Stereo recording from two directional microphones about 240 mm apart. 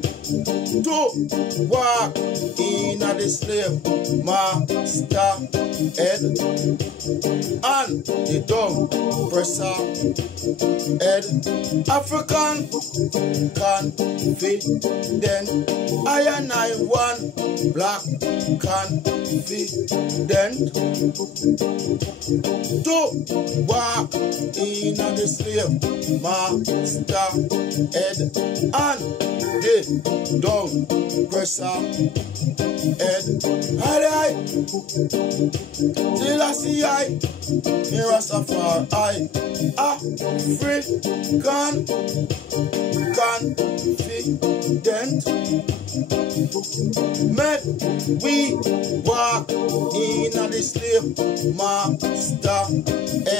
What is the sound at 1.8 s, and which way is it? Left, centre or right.
Music, centre.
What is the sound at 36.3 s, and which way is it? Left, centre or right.
Music, centre.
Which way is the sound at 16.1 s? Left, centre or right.
Centre.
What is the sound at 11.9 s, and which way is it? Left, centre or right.
Music, centre.